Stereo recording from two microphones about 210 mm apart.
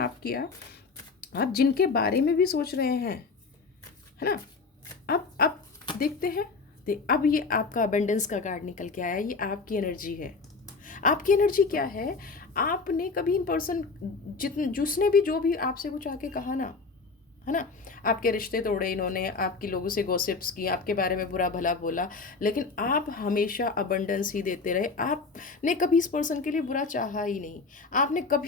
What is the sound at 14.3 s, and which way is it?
Speech, 40° left (ahead or behind).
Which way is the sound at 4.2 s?
50° left (ahead or behind).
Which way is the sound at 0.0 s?
45° left (ahead or behind).